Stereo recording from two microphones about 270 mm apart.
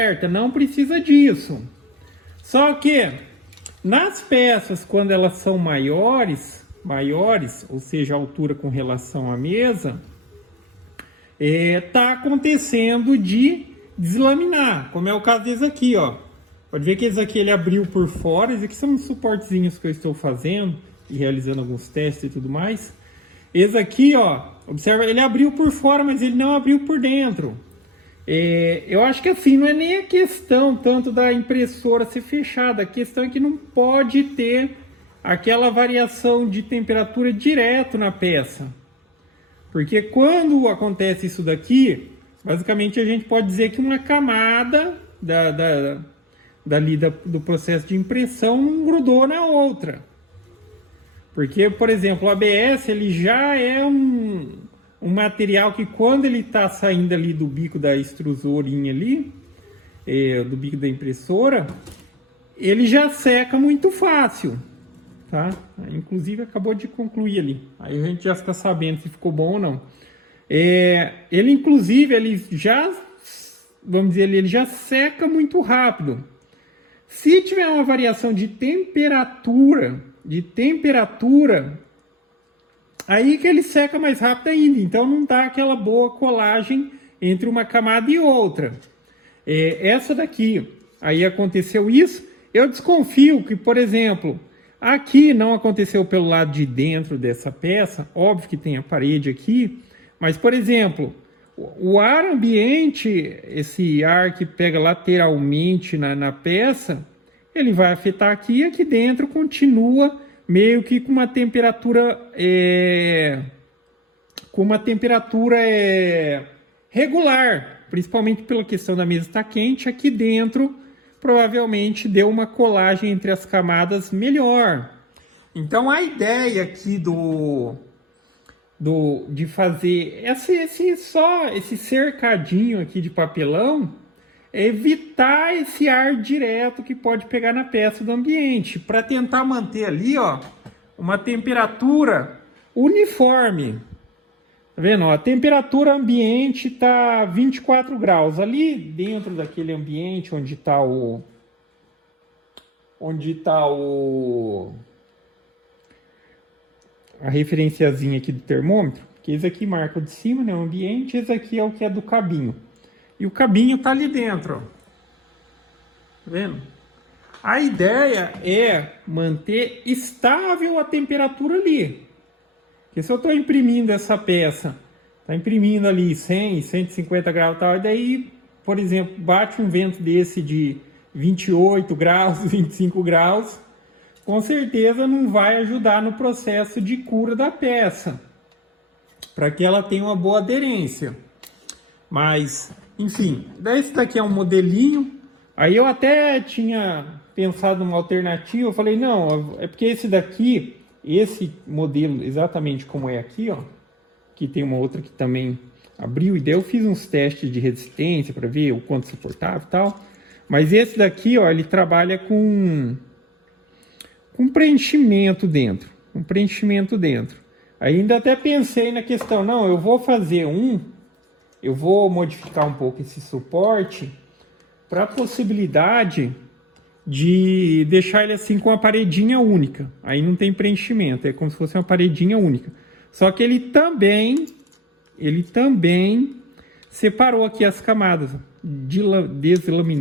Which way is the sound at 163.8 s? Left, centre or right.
Centre.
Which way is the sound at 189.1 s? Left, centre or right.
Right.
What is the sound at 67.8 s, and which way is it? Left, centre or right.
Speech, right.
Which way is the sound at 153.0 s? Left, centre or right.
Right.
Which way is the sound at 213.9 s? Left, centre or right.
Right.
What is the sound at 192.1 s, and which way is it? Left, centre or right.
A woman's voice, right.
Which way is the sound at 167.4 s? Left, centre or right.
Centre.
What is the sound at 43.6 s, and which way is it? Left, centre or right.
A man's voice, right.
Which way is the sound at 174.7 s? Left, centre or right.
Right.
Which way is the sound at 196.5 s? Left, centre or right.
Right.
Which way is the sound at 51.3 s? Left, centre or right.
Right.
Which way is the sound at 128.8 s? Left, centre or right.
Right.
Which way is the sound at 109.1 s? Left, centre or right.
Right.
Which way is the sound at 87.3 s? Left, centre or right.
Right.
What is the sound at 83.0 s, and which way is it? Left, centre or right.
Speech, right.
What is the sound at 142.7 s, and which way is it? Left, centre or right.
A man's voice, right.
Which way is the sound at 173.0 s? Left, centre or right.
Right.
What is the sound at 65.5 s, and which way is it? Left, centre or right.
Speech, right.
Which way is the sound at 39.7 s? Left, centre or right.
Right.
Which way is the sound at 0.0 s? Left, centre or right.
Right.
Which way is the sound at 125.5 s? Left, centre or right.
Centre.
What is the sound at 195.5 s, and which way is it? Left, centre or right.
A man's voice, right.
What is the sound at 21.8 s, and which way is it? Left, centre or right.
Speech, right.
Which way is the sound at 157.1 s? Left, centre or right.
Right.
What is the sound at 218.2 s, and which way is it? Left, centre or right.
Speech, right.